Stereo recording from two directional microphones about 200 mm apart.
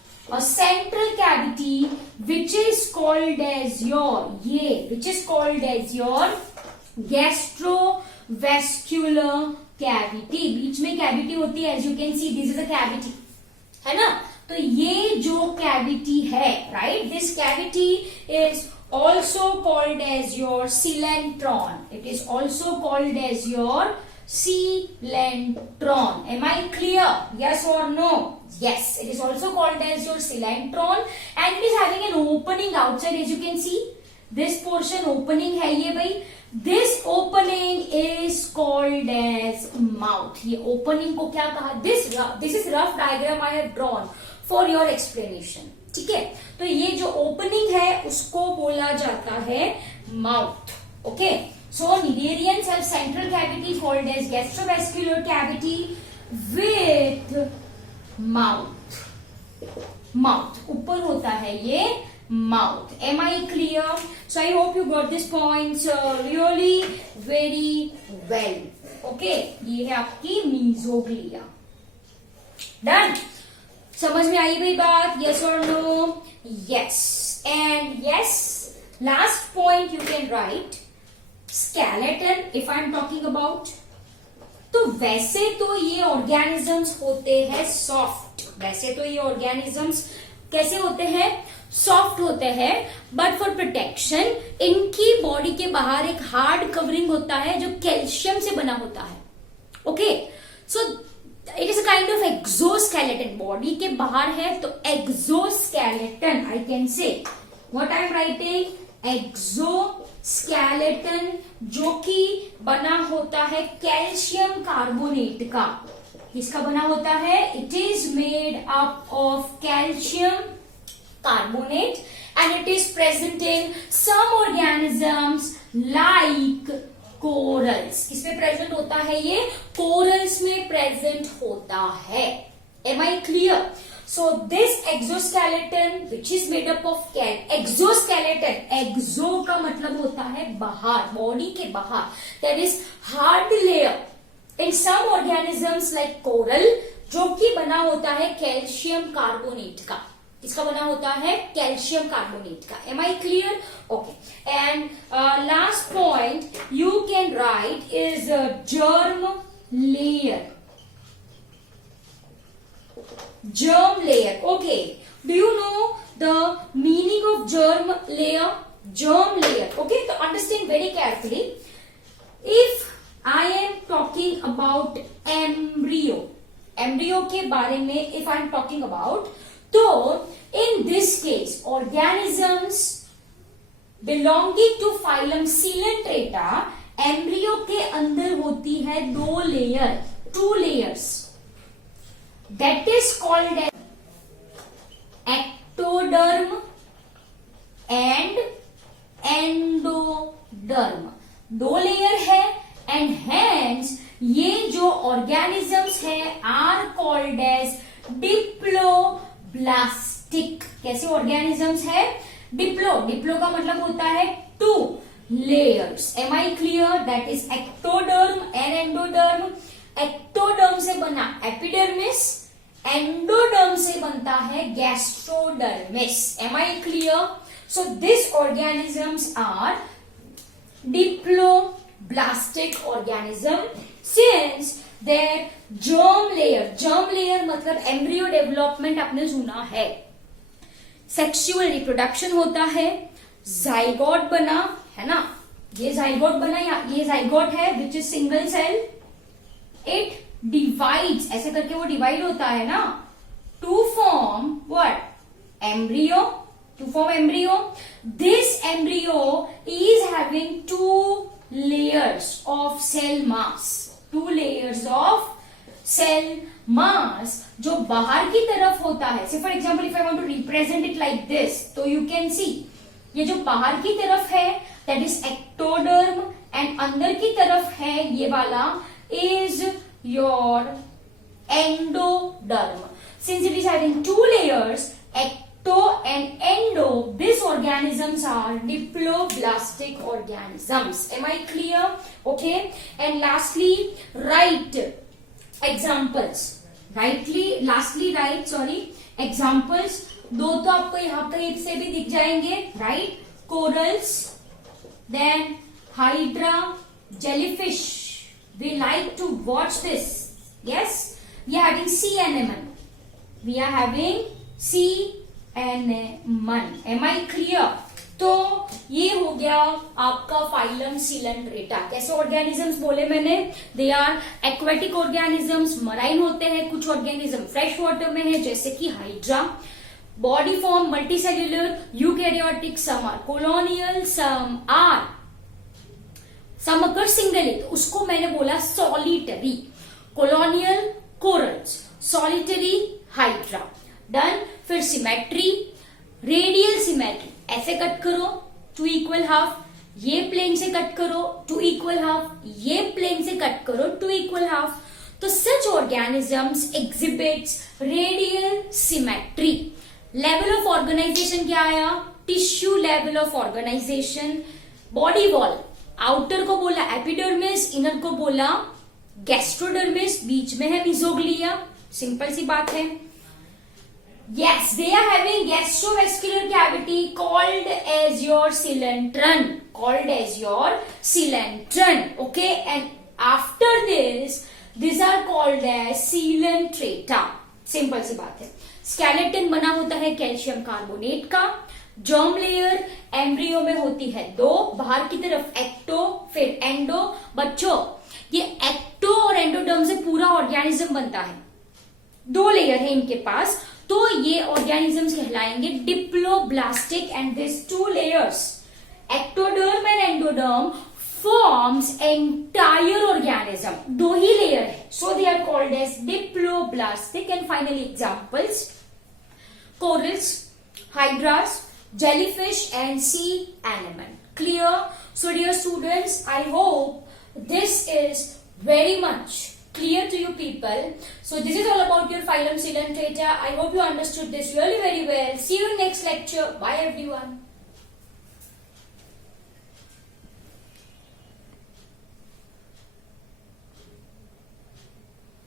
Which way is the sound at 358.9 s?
Centre (ahead or behind).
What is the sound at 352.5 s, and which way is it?
A woman's voice, centre (ahead or behind).